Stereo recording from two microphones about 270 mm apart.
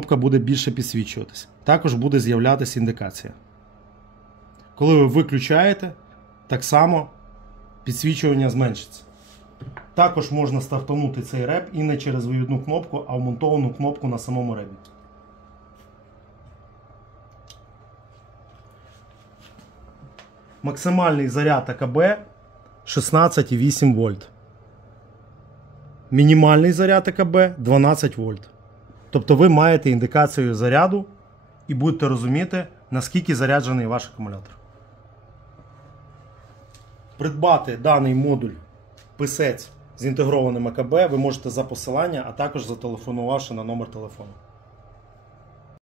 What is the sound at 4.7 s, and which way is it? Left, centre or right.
Speech, right.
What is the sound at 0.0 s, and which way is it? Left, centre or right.
Speech, right.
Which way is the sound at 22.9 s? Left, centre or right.
Centre.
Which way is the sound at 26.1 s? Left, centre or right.
Right.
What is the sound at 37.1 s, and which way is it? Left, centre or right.
Speech, right.